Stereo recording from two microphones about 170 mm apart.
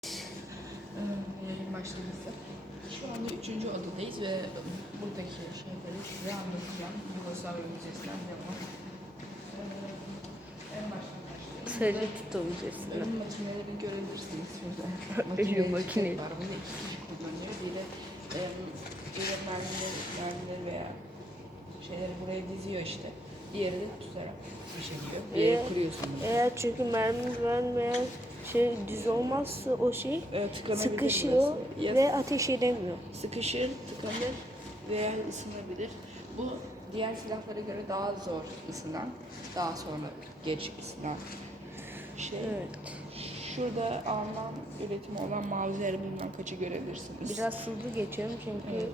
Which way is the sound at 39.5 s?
20° right (ahead or behind).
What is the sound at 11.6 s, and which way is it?
A woman's voice, 10° right (ahead or behind).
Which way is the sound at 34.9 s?
40° right (ahead or behind).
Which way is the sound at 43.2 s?
35° right (ahead or behind).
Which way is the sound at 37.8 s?
20° right (ahead or behind).